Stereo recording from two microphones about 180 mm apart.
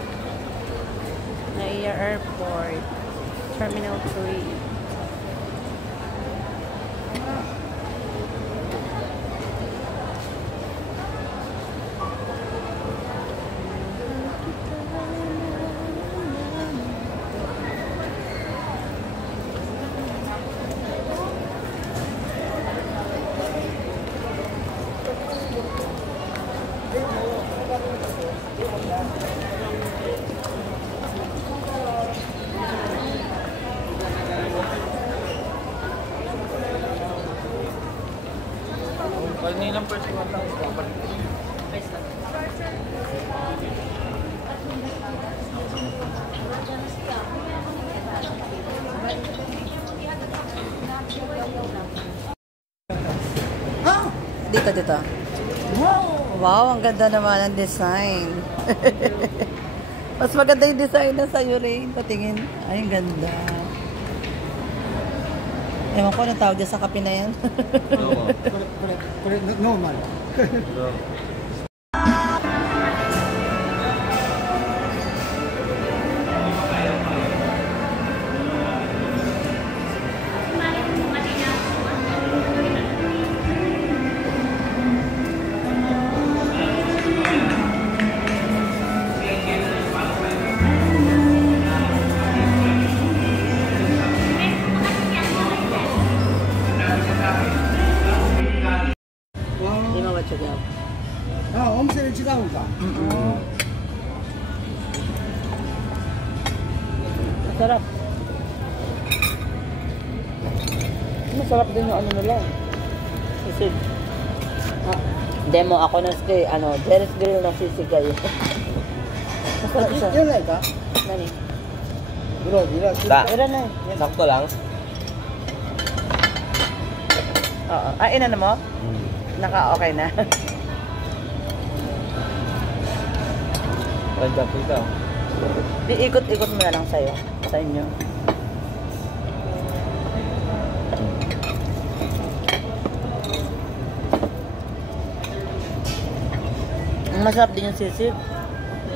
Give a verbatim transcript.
Naiya Airport, Terminal three. Kaninang first one lang ito. Best lang. Dito, dito. Wow! Wow, ang ganda naman ang design. Mas maganda yung design na sa'yo, Rain. Patingin. Ay, ang ganda. Ewan ko, natawag niya sa kape na yan. No, man. 아, 엄새는 지나온다. Masarap. Masarap din yung ano nila. Sisig. Ah, demo ako na stay, ano, Jerry's Grill na sisig kayo. Masarap siya. Yan lang ka? Nani? Bro, ira. Ira na. Sakto lang. Oo. Ah, ina na mo? Hmm. Naka-okay na. Randa po ito. Iikot-ikot mo na lang sa'yo. Sa inyo. Masarap din yung sisig.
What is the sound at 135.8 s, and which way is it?
Speech, 10° left (ahead or behind).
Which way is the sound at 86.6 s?
Centre (ahead or behind).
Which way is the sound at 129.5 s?
15° left (ahead or behind).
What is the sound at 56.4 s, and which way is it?
A woman's voice, 25° right (ahead or behind).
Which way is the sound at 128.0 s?
10° left (ahead or behind).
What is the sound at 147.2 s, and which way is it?
Speech, 5° left (ahead or behind).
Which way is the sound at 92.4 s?
Centre (ahead or behind).